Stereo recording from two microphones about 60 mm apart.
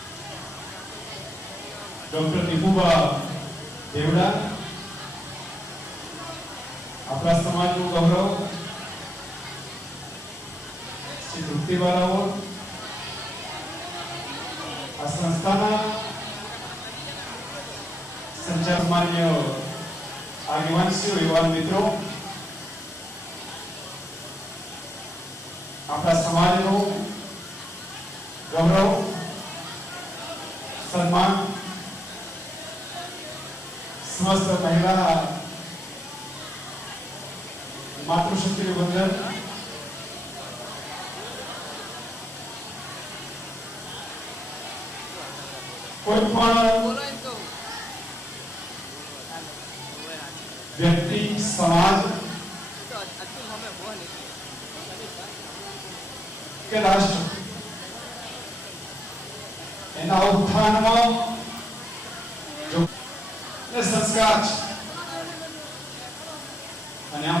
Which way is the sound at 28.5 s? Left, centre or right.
Centre.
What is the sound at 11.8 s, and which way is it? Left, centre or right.
A man's voice, centre.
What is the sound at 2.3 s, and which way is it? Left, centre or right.
A man's voice, centre.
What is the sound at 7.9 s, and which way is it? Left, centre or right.
A man's voice, centre.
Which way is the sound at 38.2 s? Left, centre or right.
Centre.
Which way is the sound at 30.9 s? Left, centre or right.
Left.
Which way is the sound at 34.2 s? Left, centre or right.
Centre.